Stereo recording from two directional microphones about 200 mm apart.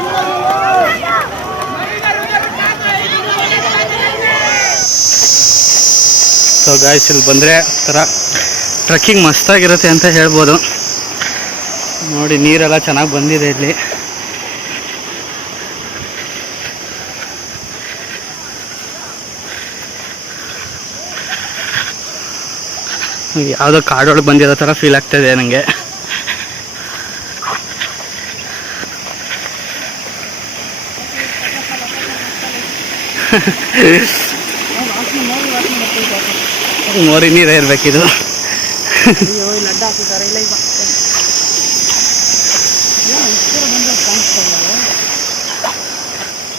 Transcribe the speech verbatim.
So guys, ಇಲ್ಲಿ ಬಂದರೆ ಥರ ಟ್ರೆಕ್ಕಿಂಗ್ ಮಸ್ತಾಗಿರುತ್ತೆ ಅಂತ ಹೇಳ್ಬೋದು. ನೋಡಿ, ನೀರೆಲ್ಲ ಚೆನ್ನಾಗಿ ಬಂದಿದೆ ಇಲ್ಲಿ. ಯಾವುದೋ ಕಾಡೊಳಗೆ ಬಂದಿರೋ ಥರ ಫೀಲ್ ಆಗ್ತಾಯಿದೆ ನನಗೆ. ಮೋರಿ ನೀರೇ ಇರಬೇಕಿದು.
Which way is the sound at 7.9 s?
Centre (ahead or behind).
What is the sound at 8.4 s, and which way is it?
Cricket, 15° left (ahead or behind).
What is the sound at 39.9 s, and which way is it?
Speech, 15° left (ahead or behind).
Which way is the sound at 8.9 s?
5° left (ahead or behind).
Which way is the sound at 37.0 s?
10° left (ahead or behind).